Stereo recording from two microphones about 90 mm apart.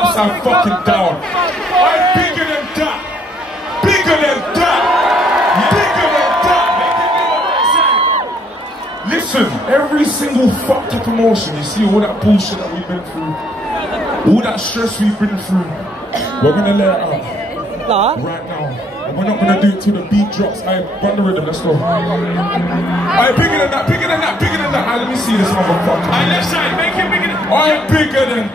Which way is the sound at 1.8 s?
Centre (ahead or behind).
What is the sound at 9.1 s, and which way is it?
Music, 15° right (ahead or behind).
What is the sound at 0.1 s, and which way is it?
Speech, centre (ahead or behind).